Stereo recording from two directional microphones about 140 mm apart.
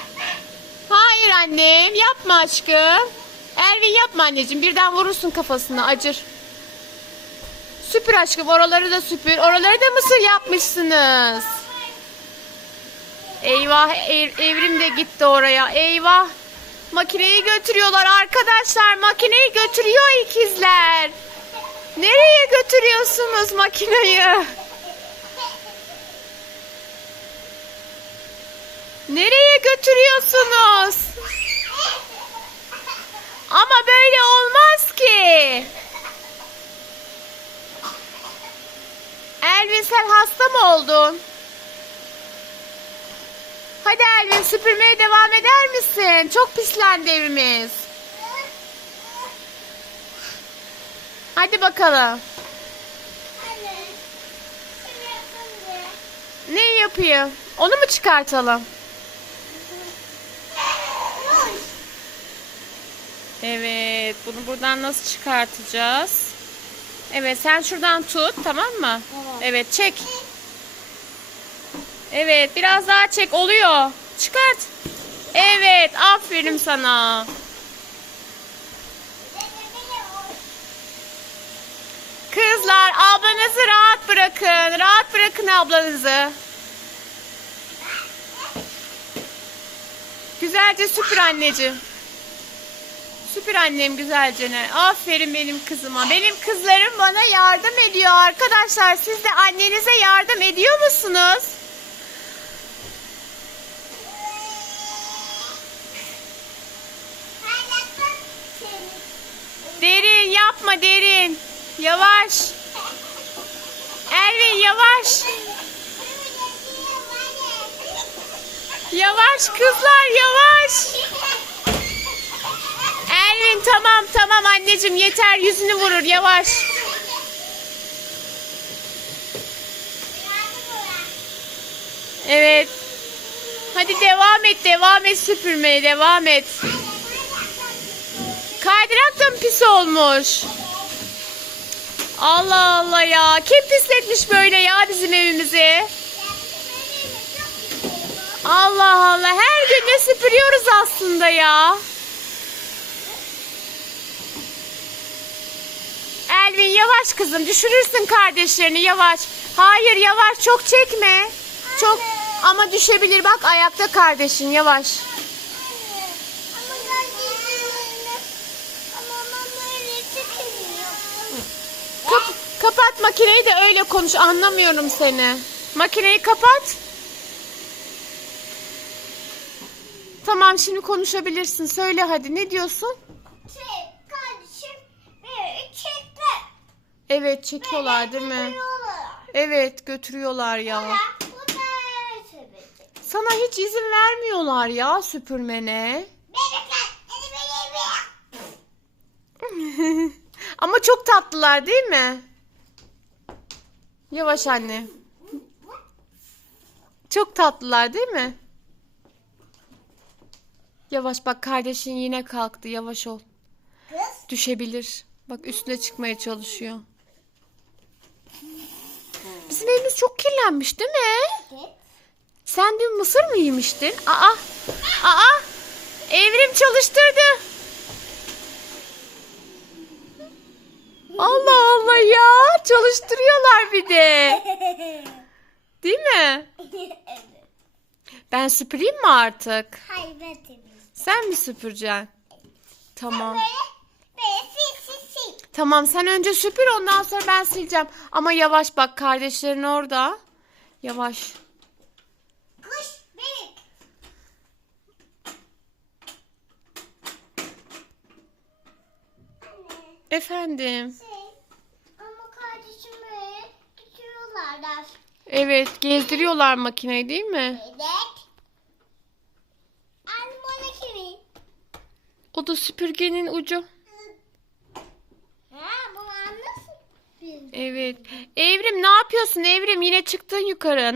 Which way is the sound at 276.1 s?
65° left (ahead or behind).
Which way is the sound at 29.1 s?
5° left (ahead or behind).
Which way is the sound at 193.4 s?
35° left (ahead or behind).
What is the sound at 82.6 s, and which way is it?
Speech, 5° left (ahead or behind).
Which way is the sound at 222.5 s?
10° left (ahead or behind).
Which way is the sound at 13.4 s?
15° left (ahead or behind).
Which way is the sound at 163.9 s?
20° left (ahead or behind).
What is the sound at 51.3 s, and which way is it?
Speech, 25° left (ahead or behind).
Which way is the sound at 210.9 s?
35° left (ahead or behind).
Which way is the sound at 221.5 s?
20° left (ahead or behind).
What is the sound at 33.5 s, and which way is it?
A woman's voice, 10° left (ahead or behind).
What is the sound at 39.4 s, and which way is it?
Speech, 15° left (ahead or behind).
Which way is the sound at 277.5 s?
10° left (ahead or behind).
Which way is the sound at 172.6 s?
30° left (ahead or behind).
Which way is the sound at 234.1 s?
10° left (ahead or behind).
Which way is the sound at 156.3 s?
10° left (ahead or behind).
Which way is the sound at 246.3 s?
5° left (ahead or behind).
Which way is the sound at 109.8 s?
10° left (ahead or behind).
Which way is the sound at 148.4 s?
10° left (ahead or behind).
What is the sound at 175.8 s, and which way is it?
Speech, 5° left (ahead or behind).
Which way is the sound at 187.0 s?
15° left (ahead or behind).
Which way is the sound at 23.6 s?
10° left (ahead or behind).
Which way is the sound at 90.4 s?
10° left (ahead or behind).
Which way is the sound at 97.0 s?
20° left (ahead or behind).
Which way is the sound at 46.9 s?
20° left (ahead or behind).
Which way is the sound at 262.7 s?
30° left (ahead or behind).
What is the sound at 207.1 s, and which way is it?
A woman's voice, 10° left (ahead or behind).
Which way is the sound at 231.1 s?
20° left (ahead or behind).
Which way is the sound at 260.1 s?
10° right (ahead or behind).